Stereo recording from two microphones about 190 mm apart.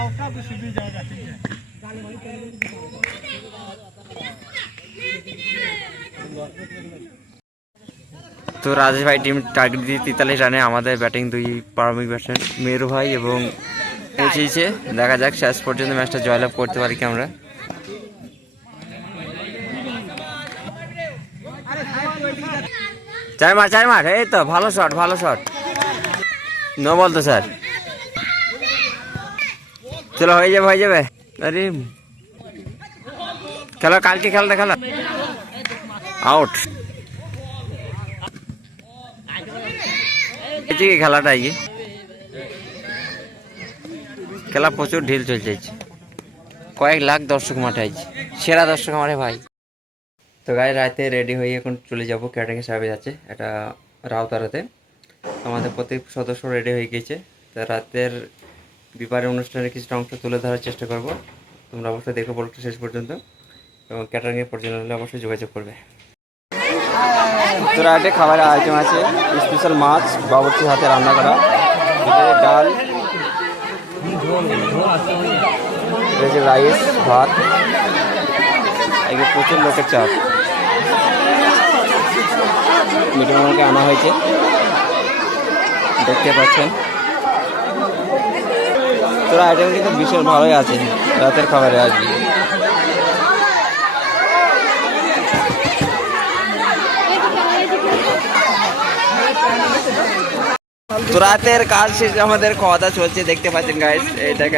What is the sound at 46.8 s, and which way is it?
Speech, centre (ahead or behind).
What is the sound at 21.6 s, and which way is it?
Vehicle, 35° left (ahead or behind).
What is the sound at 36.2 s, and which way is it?
Speech, 5° left (ahead or behind).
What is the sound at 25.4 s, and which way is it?
Run, 45° right (ahead or behind).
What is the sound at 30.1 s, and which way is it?
Speech, 10° left (ahead or behind).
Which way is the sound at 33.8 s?
5° left (ahead or behind).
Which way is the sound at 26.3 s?
65° left (ahead or behind).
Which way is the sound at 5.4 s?
65° left (ahead or behind).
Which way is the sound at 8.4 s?
5° left (ahead or behind).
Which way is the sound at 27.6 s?
70° left (ahead or behind).